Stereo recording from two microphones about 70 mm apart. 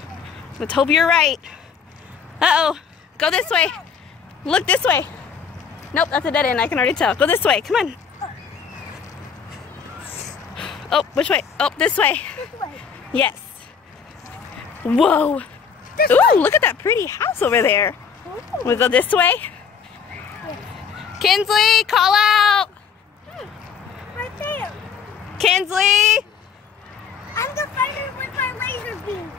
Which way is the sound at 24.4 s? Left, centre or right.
Left.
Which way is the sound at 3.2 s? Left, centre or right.
Centre.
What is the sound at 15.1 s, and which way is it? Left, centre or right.
Speech, left.